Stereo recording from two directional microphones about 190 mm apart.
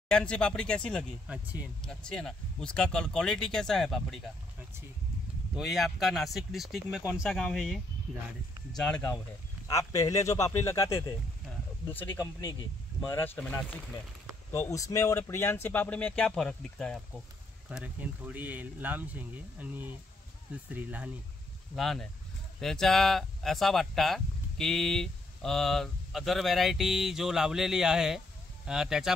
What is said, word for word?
से पापड़ी कैसी लगी? अच्छी है। अच्छी है ना। उसका क्वालिटी कैसा है पापड़ी का? अच्छी। तो ये आपका नासिक डिस्ट्रिक्ट में कौन सा गांव है? ये जाड़ जाड़ गांव है। आप पहले जो पापड़ी लगाते थे दूसरी कंपनी की महाराष्ट्र में नासिक में, तो उसमें और प्रियांशी पापड़ी में क्या फरक दिखता है आपको? फरक है थोडी लांब शेंगे आणि दुसरी लहान लहान आहे। त्याचा असा वाटता की अदर व्हरायटी जो लावलेली आहे त्याच्या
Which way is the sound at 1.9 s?
5° left (ahead or behind).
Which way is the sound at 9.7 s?
15° left (ahead or behind).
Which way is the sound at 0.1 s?
5° left (ahead or behind).